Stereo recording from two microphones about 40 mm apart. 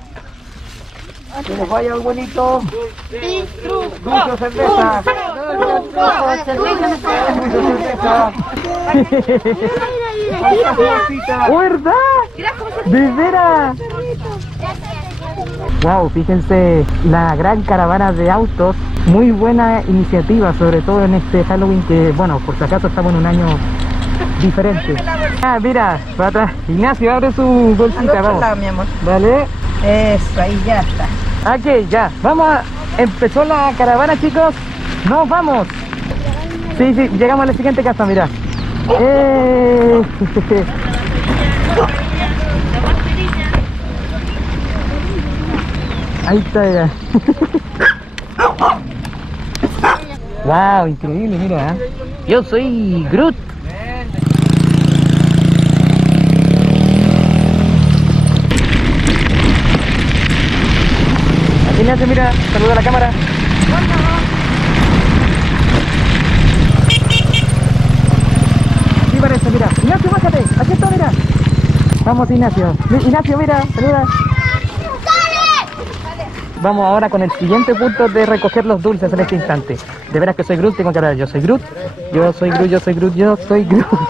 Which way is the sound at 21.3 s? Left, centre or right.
Right.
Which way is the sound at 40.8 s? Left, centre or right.
Right.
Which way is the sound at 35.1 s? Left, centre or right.
Centre.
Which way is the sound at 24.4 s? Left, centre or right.
Right.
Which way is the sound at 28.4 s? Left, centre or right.
Centre.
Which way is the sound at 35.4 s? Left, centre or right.
Centre.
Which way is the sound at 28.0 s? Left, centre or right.
Centre.